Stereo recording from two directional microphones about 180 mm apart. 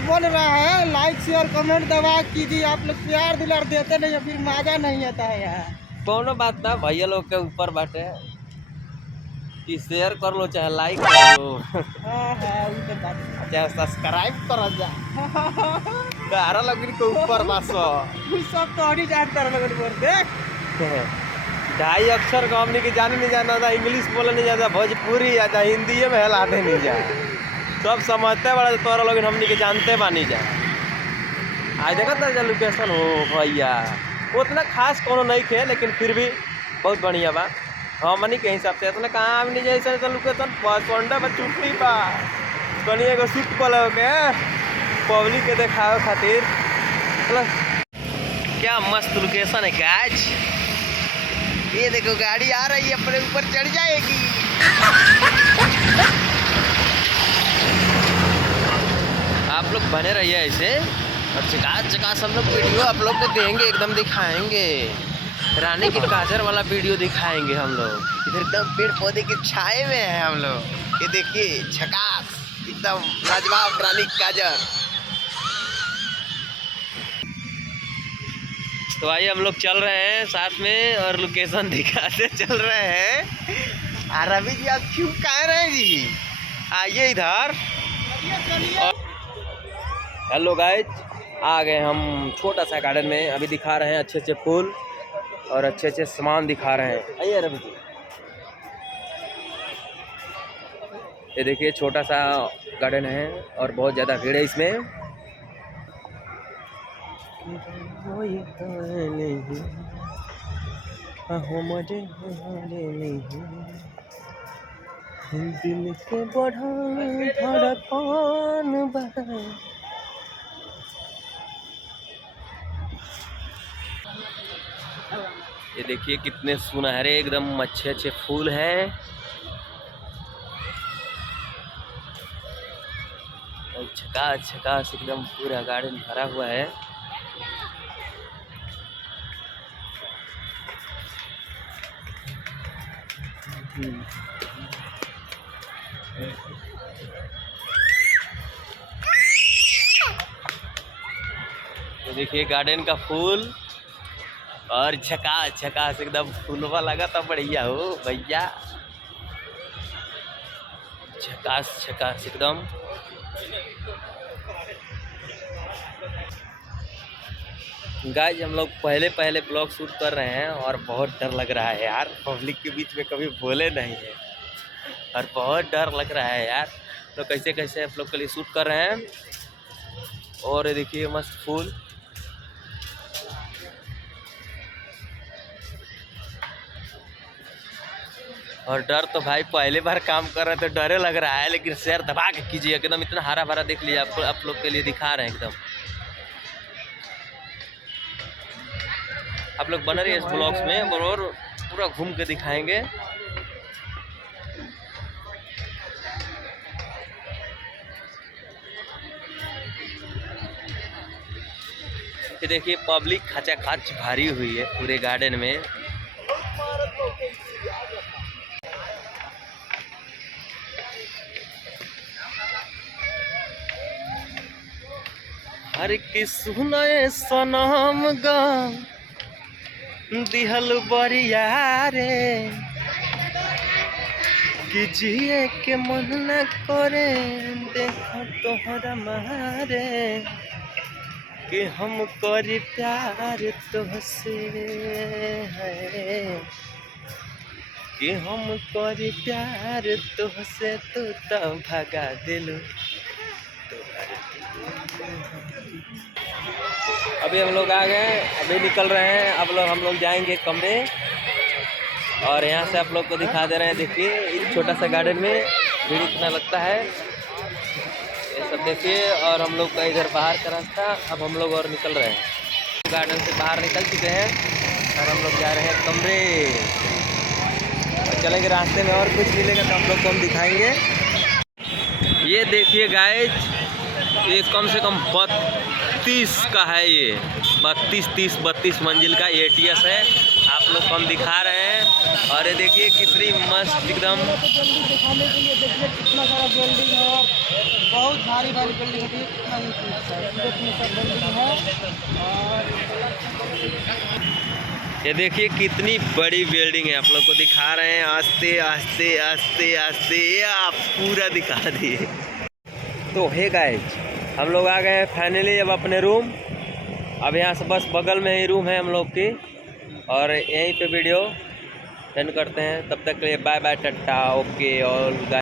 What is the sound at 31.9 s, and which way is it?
Speech, 10° left (ahead or behind).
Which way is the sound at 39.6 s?
30° left (ahead or behind).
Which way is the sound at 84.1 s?
15° right (ahead or behind).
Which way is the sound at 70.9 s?
10° left (ahead or behind).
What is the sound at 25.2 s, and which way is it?
Speech, 35° left (ahead or behind).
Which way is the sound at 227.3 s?
Centre (ahead or behind).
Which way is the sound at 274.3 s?
55° left (ahead or behind).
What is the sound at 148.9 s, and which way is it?
Screaming, 60° left (ahead or behind).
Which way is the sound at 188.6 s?
5° right (ahead or behind).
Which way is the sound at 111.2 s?
15° left (ahead or behind).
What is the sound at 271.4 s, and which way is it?
Speech, 5° left (ahead or behind).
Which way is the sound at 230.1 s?
10° left (ahead or behind).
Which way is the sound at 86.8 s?
10° left (ahead or behind).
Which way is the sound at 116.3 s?
10° left (ahead or behind).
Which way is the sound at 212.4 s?
10° left (ahead or behind).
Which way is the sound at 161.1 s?
5° left (ahead or behind).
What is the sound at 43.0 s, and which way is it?
Speech, 30° left (ahead or behind).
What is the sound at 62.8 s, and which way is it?
Speech, 5° right (ahead or behind).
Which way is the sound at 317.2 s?
10° left (ahead or behind).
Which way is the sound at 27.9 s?
Centre (ahead or behind).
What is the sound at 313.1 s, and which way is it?
Speech, 15° left (ahead or behind).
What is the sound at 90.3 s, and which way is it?
A man's voice, 15° left (ahead or behind).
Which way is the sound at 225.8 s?
10° left (ahead or behind).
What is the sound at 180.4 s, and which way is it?
Speech, 5° right (ahead or behind).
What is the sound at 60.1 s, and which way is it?
Speech, 5° left (ahead or behind).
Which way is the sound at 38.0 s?
5° left (ahead or behind).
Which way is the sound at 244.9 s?
Centre (ahead or behind).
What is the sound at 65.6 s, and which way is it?
Speech, centre (ahead or behind).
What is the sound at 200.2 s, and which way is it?
Speech, 30° right (ahead or behind).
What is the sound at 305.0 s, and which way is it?
Speech, centre (ahead or behind).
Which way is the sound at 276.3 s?
60° left (ahead or behind).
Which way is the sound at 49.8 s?
5° left (ahead or behind).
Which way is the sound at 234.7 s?
15° left (ahead or behind).